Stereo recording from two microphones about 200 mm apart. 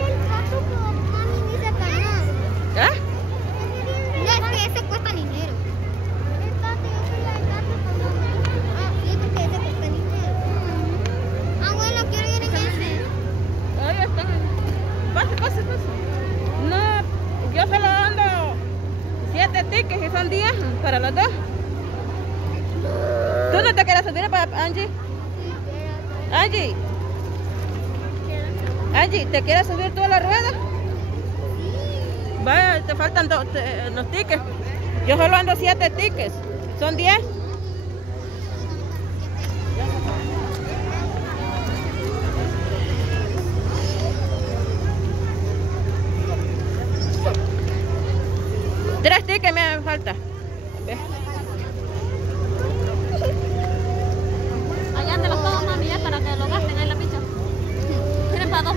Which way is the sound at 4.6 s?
40° right (ahead or behind).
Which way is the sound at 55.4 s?
15° left (ahead or behind).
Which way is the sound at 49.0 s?
5° right (ahead or behind).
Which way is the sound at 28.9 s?
20° right (ahead or behind).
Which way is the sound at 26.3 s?
15° right (ahead or behind).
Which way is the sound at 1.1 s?
15° right (ahead or behind).